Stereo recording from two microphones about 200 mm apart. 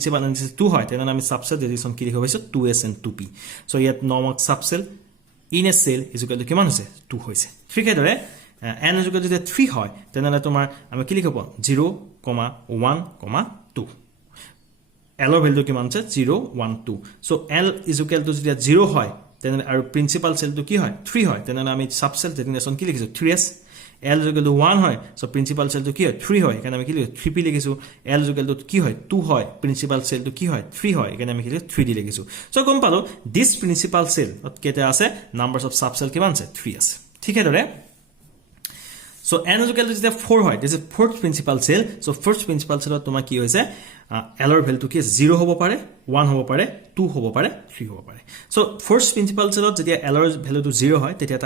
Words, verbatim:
principal analysis two হয় তেনে আমি সাবসেল ডেৰিভেশ্যন কি লিখিব হৈছে two S and two P so ইয়াত normal subshell in a cell is equal to কিমান হৈছে টু হৈছে ঠিক এদৰে n is equal to three হয় তেনে তোমাৰ আমি কি লিখিব জিৰ' ওৱান টু l ৰ ভ্যালু কিমান আছে zero one two so l is equal to যেতিয়া জিৰ' হয় তেনে আৰু প্ৰিন্সিপাল সেলটো কি হয় থ্ৰী হয় তেনে আমি সাবসেল ডেফিনেশন কি লিখিছো three S l is equal to one হয় so principal cell to কি হয় three হয় এখানে আমি কি লিখি three p লিখিছো l is equal to কি হয় two হয় principal cell to কি হয় three হয় এখানে আমি কি লিখি three d লিখিছো so গম পালো this principal cell কেতে আছে numbers of subcell কিমান আছে three আছে ঠিক আছে so n is equal to the four হয় this is fourth principal cell so first principal cell তোমার কি হইছে l এর ভ্যালু কি zero হবো পারে one হবো পারে two হবো পারে three হবো পারে so first principal cell যদি l এর ভ্যালু to zero হয় তেতিয়া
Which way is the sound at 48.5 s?
45° right (ahead or behind).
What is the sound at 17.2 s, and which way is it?
Speech, 45° right (ahead or behind).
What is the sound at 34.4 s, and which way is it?
Speech, 45° right (ahead or behind).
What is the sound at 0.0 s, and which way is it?
Speech, 45° right (ahead or behind).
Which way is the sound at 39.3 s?
50° right (ahead or behind).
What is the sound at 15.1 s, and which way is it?
Speech, 45° right (ahead or behind).